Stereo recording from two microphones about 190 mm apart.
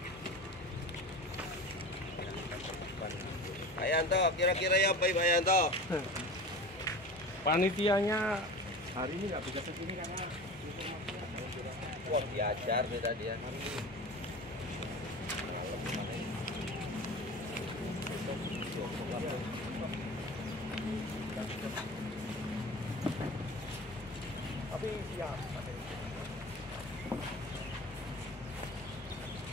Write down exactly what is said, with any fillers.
Pak Yanto, kira-kira ya apa Pak Yanto? Panitianya hari ini nggak bisa segini karena informasinya. Wah, diajar nih tadi ya. Tapi siap.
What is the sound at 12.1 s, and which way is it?
Speech, 55° right (ahead or behind).